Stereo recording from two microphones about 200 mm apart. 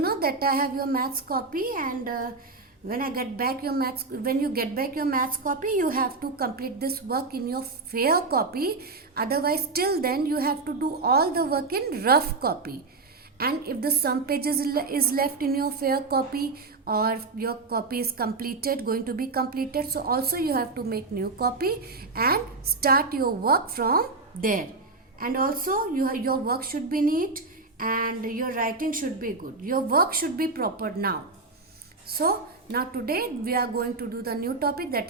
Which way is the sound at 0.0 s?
50° right (ahead or behind).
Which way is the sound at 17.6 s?
50° right (ahead or behind).